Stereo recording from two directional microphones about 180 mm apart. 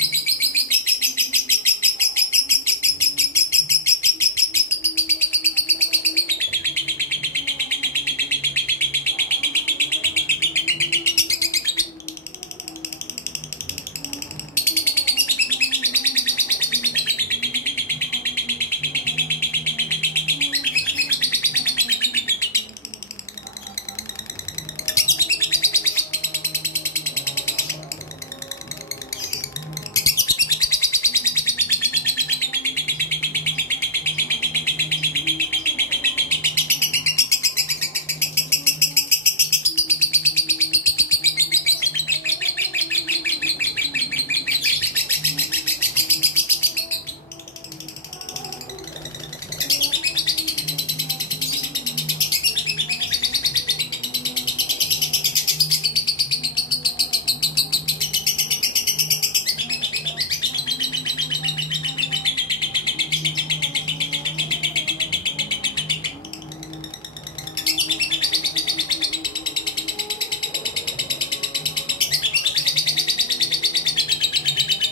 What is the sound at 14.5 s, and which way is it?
Bird, 15° left (ahead or behind).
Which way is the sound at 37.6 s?
15° left (ahead or behind).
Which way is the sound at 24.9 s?
15° left (ahead or behind).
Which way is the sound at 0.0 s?
10° left (ahead or behind).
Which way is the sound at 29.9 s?
20° left (ahead or behind).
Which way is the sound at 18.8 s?
10° left (ahead or behind).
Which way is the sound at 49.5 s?
20° left (ahead or behind).